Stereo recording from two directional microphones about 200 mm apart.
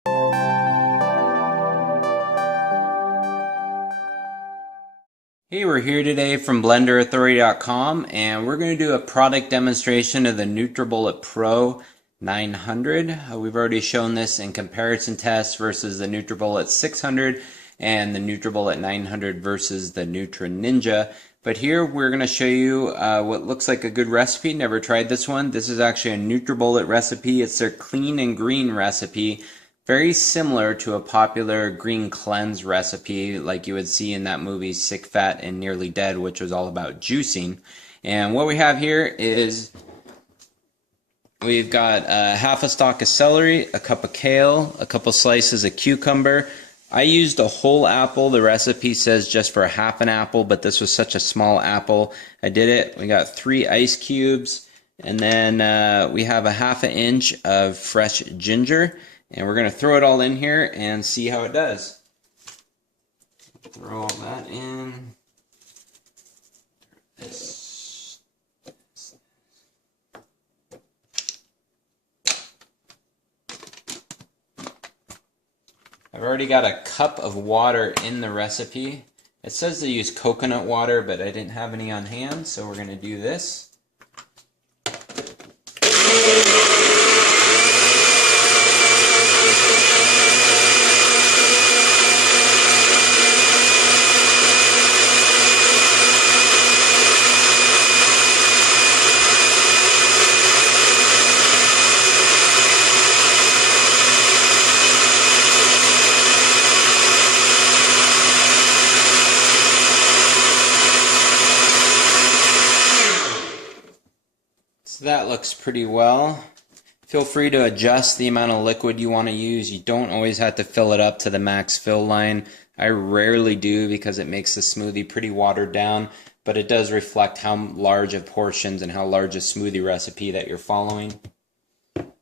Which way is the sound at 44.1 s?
45° left (ahead or behind).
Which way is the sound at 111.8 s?
Centre (ahead or behind).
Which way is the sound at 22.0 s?
5° right (ahead or behind).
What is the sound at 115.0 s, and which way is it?
Speech, 45° left (ahead or behind).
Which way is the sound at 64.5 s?
15° left (ahead or behind).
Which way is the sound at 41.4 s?
45° left (ahead or behind).